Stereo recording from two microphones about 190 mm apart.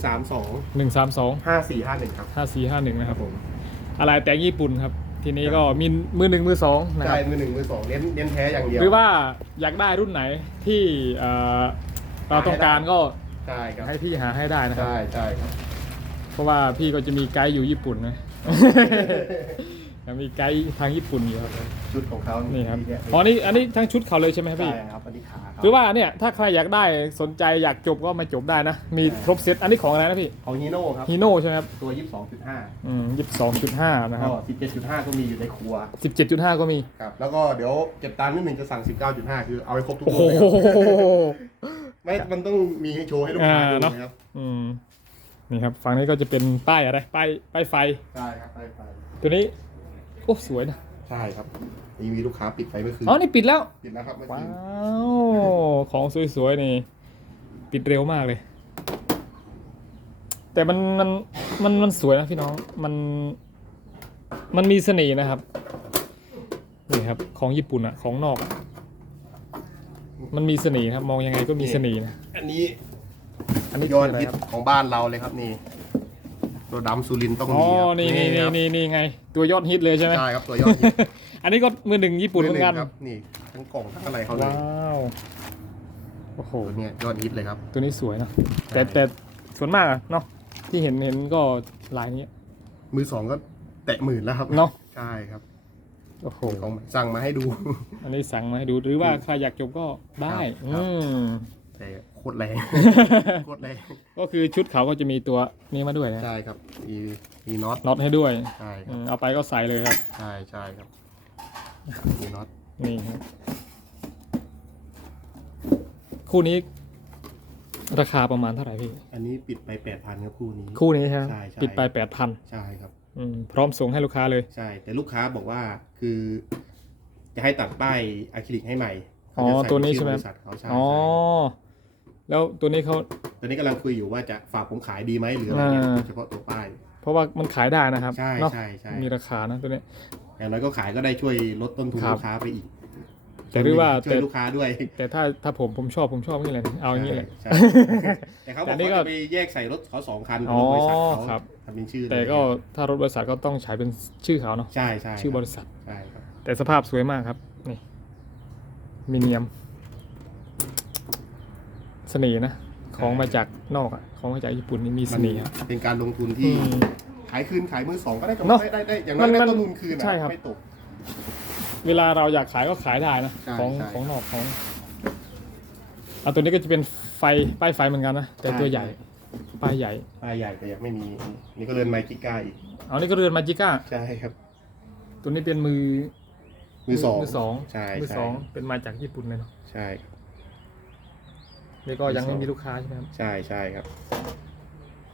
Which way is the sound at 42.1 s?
Centre (ahead or behind).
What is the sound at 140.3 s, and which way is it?
Speech, 50° right (ahead or behind).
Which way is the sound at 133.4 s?
45° right (ahead or behind).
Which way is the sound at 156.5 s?
5° left (ahead or behind).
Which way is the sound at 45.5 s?
30° left (ahead or behind).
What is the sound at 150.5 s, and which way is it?
Speech, 25° left (ahead or behind).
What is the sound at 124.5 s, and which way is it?
Speech, 45° right (ahead or behind).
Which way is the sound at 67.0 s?
35° left (ahead or behind).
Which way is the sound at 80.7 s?
25° left (ahead or behind).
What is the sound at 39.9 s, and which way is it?
Speech, 35° left (ahead or behind).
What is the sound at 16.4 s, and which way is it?
Speech, 25° left (ahead or behind).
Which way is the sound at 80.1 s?
5° left (ahead or behind).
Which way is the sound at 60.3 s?
20° left (ahead or behind).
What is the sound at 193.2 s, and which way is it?
Speech, 45° right (ahead or behind).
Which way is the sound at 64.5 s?
35° left (ahead or behind).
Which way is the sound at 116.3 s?
30° left (ahead or behind).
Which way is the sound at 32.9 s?
20° left (ahead or behind).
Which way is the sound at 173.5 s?
30° left (ahead or behind).